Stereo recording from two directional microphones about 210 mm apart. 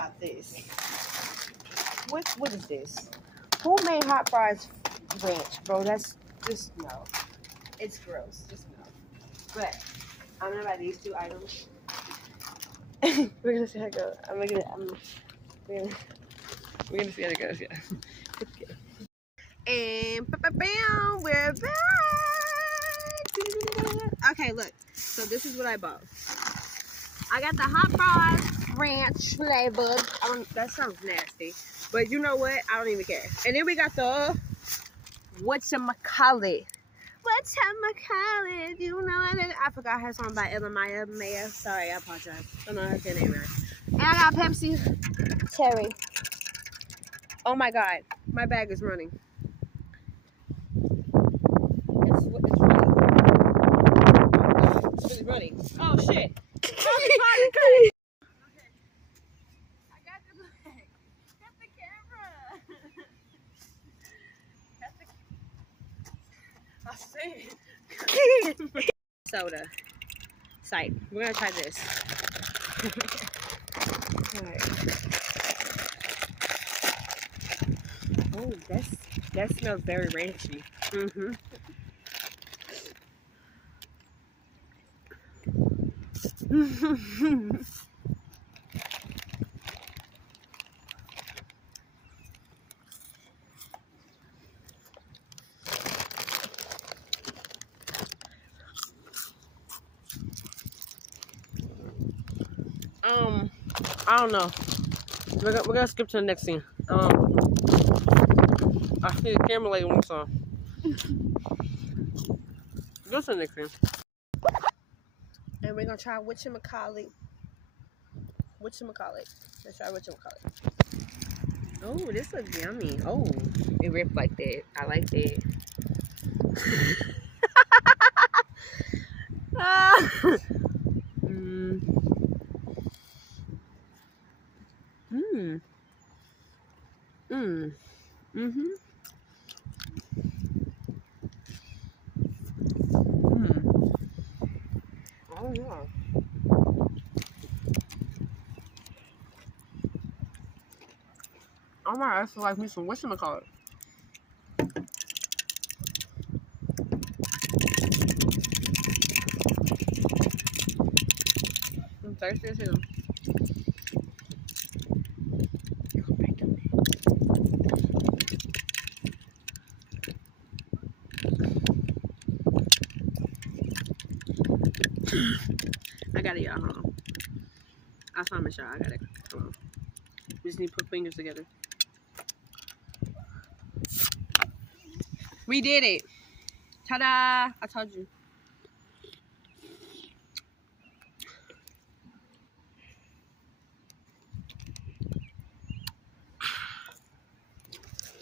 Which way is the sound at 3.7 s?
Centre (ahead or behind).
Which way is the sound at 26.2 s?
15° left (ahead or behind).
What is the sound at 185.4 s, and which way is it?
Speech, centre (ahead or behind).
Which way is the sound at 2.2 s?
5° right (ahead or behind).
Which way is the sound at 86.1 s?
Centre (ahead or behind).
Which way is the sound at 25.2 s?
5° right (ahead or behind).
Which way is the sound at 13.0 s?
5° left (ahead or behind).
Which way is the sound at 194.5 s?
35° left (ahead or behind).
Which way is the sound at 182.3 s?
10° left (ahead or behind).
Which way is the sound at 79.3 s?
Centre (ahead or behind).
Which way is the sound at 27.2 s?
5° left (ahead or behind).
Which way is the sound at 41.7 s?
10° right (ahead or behind).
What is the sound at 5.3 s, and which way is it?
Speech, 5° left (ahead or behind).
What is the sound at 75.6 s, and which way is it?
Crumpling, 10° left (ahead or behind).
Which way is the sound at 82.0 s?
Centre (ahead or behind).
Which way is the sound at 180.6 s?
5° left (ahead or behind).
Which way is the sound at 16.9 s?
5° left (ahead or behind).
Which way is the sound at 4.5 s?
20° left (ahead or behind).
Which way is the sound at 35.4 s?
5° left (ahead or behind).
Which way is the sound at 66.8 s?
Centre (ahead or behind).